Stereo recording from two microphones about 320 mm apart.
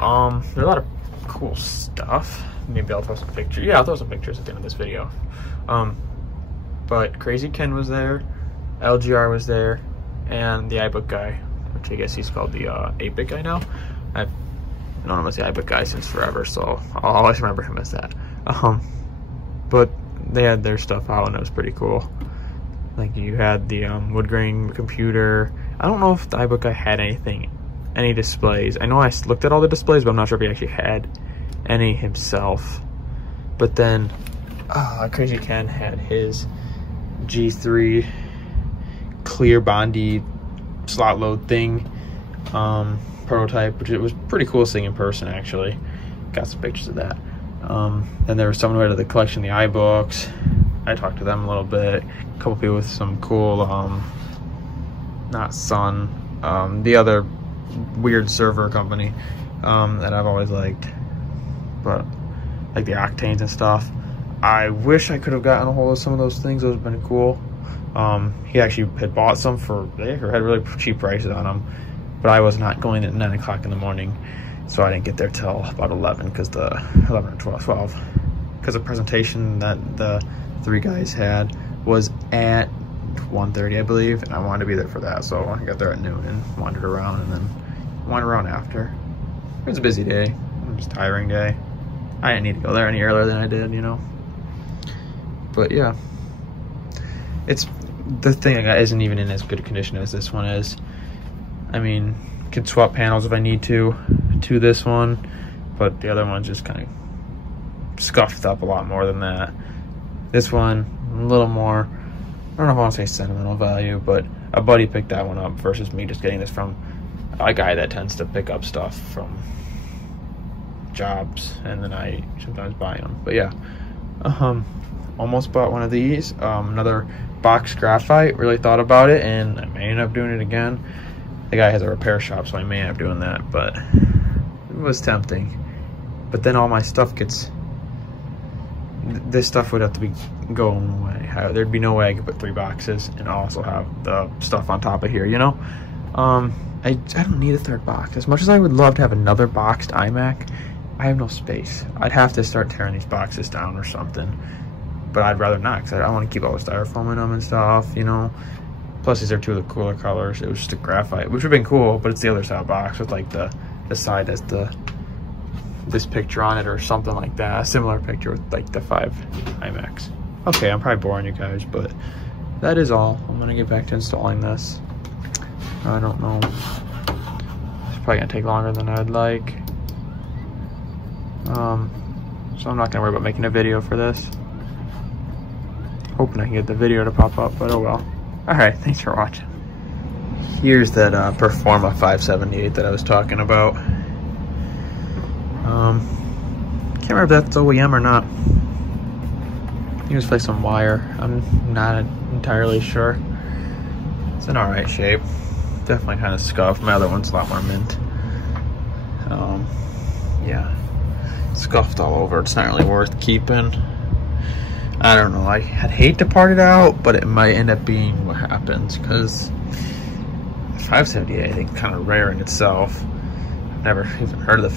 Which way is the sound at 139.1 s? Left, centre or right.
Centre.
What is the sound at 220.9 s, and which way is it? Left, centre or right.
Speech, centre.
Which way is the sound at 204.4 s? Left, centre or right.
Centre.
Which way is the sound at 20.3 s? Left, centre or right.
Centre.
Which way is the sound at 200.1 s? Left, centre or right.
Centre.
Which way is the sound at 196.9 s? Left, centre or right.
Centre.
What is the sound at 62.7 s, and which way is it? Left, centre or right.
Speech, centre.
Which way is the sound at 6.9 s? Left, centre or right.
Centre.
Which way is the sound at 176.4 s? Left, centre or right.
Centre.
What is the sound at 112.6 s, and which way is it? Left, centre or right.
Speech, centre.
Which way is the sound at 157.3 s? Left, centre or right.
Centre.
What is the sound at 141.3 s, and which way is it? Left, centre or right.
A man's voice, centre.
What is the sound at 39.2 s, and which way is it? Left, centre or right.
Speech, centre.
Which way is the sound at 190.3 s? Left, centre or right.
Centre.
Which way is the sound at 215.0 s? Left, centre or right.
Centre.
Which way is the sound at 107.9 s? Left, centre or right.
Centre.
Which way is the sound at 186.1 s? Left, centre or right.
Centre.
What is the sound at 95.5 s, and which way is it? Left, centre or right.
Speech, centre.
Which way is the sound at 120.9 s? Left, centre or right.
Centre.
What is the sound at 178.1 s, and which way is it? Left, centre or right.
Speech, centre.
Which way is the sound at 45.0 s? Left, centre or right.
Centre.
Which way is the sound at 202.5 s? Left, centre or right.
Centre.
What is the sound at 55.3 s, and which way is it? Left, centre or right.
A man's voice, centre.